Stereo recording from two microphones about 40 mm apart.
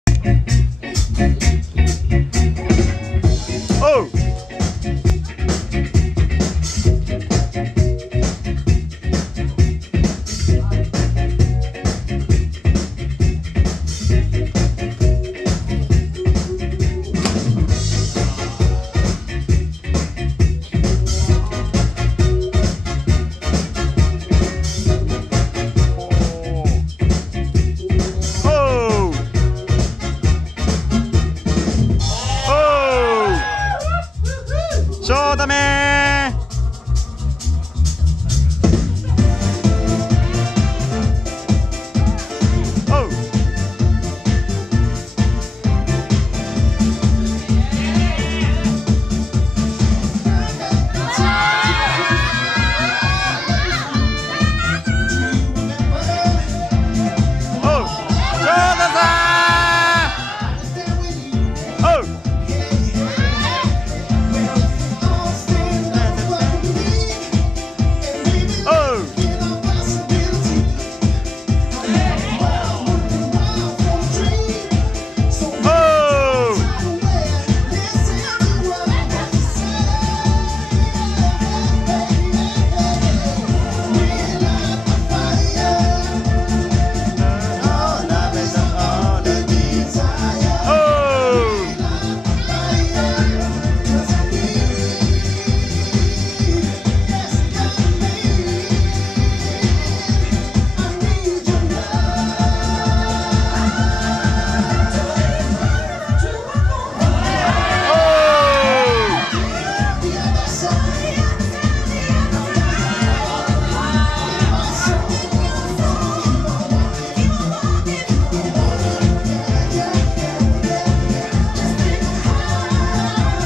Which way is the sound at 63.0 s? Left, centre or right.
Right.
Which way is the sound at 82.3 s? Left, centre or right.
Centre.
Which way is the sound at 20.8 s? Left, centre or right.
Centre.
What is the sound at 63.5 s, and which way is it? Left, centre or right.
Music, centre.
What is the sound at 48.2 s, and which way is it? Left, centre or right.
Music, centre.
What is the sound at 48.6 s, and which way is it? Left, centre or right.
Music, centre.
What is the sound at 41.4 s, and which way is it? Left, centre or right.
Music, centre.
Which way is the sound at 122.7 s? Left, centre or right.
Centre.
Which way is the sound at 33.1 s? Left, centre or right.
Centre.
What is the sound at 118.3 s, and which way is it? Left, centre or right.
Music, centre.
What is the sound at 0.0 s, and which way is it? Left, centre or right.
Music, centre.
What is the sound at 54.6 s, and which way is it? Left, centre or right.
Music, right.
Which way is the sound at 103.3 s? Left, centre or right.
Centre.